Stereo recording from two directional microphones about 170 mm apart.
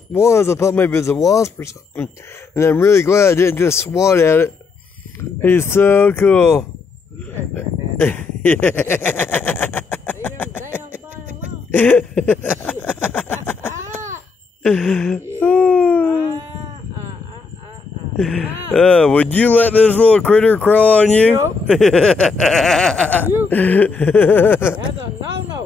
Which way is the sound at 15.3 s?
10° left (ahead or behind).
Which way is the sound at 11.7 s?
10° left (ahead or behind).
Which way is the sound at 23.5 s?
10° left (ahead or behind).